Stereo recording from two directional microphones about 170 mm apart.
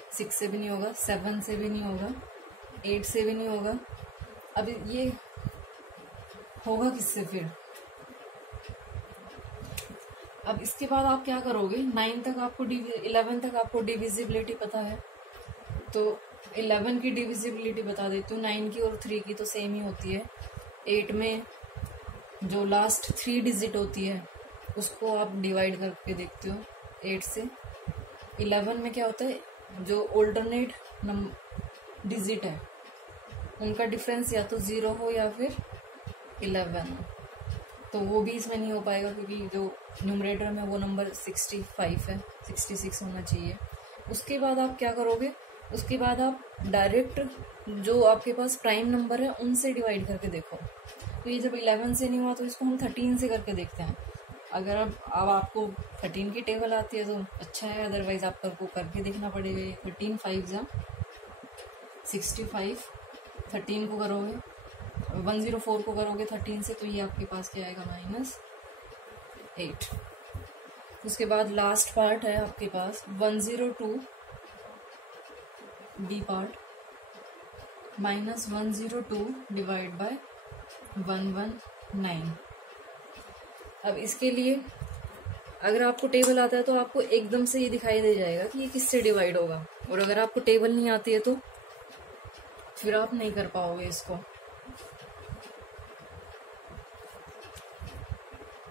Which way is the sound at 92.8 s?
55° right (ahead or behind).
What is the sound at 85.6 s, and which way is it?
Speech, 65° right (ahead or behind).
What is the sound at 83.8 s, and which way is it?
Speech, 55° right (ahead or behind).